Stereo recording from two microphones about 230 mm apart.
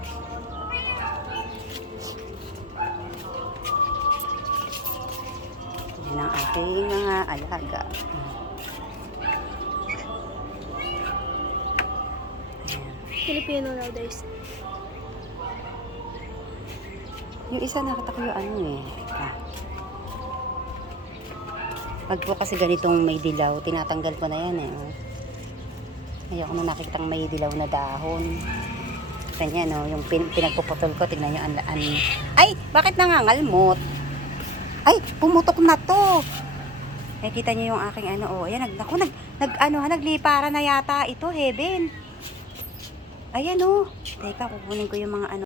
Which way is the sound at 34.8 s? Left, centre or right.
Centre.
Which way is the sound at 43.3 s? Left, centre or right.
Centre.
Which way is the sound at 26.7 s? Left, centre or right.
Right.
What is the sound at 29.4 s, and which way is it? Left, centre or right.
Speech, centre.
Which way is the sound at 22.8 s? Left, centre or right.
Right.